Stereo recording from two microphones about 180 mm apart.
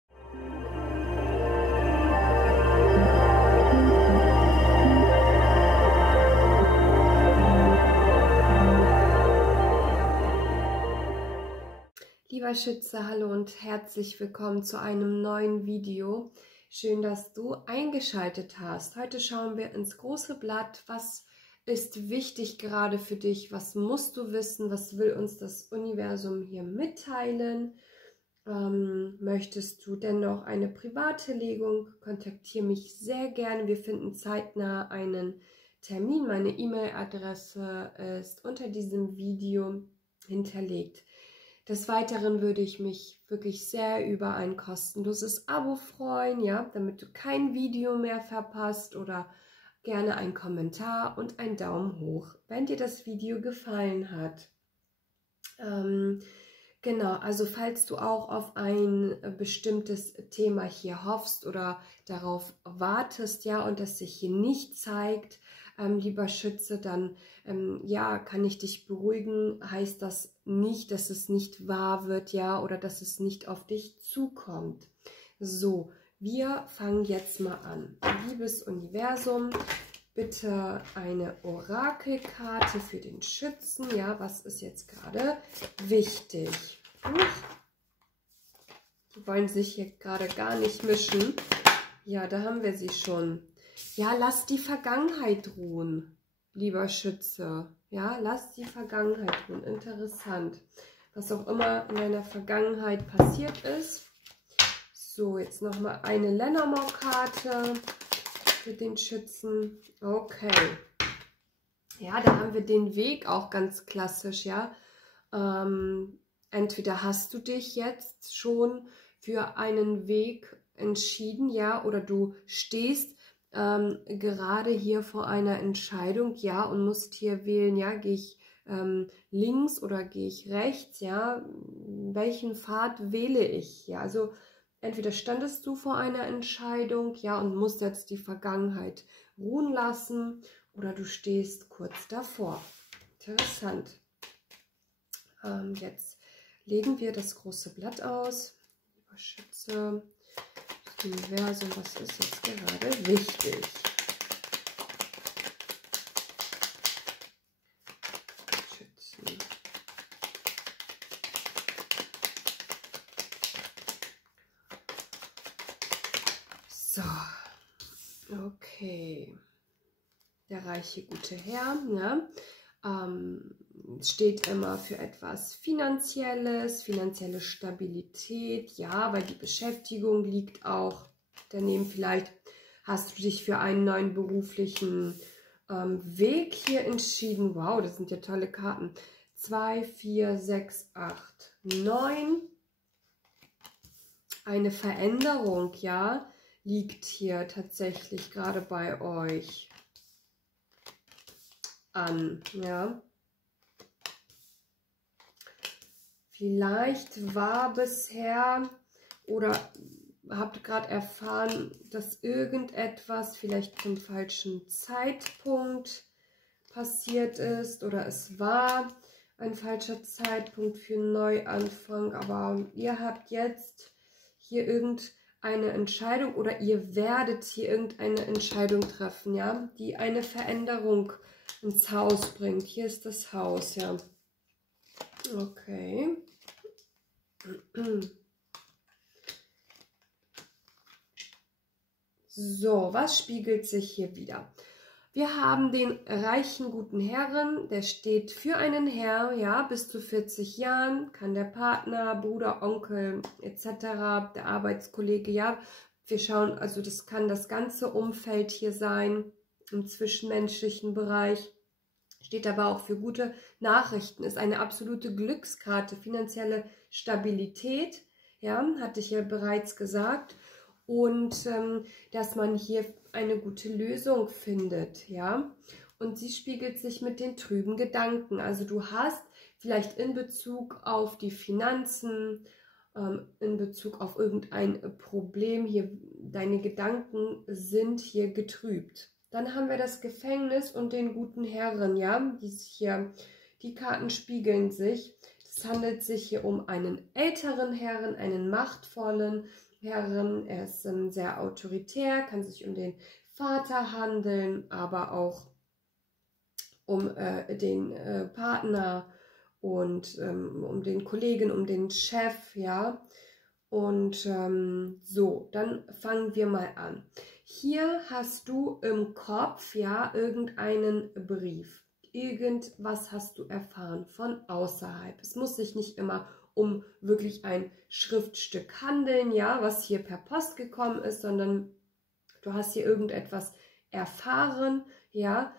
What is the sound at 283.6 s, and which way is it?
Speech, 15° right (ahead or behind).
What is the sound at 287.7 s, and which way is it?
A woman's voice, 15° right (ahead or behind).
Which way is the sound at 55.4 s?
15° right (ahead or behind).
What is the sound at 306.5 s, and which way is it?
A woman's voice, 20° right (ahead or behind).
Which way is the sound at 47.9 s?
15° right (ahead or behind).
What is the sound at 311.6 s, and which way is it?
Speech, 20° right (ahead or behind).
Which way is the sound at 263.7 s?
20° right (ahead or behind).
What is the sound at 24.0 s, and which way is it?
A woman's voice, 15° right (ahead or behind).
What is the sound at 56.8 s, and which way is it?
A woman's voice, 15° right (ahead or behind).